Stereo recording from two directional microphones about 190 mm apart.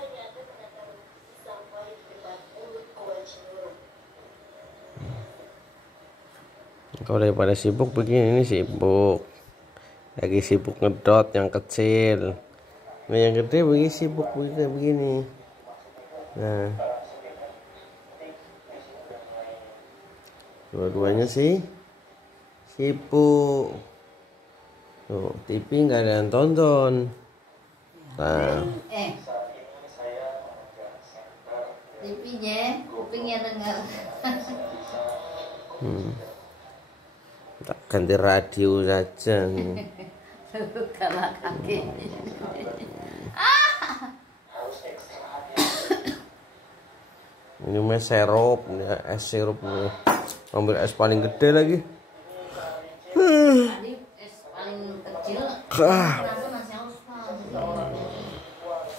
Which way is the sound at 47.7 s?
15° left (ahead or behind).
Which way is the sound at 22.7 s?
15° left (ahead or behind).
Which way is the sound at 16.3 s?
15° left (ahead or behind).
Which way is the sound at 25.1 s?
20° left (ahead or behind).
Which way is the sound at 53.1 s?
15° left (ahead or behind).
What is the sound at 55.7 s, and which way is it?
Speech, 10° left (ahead or behind).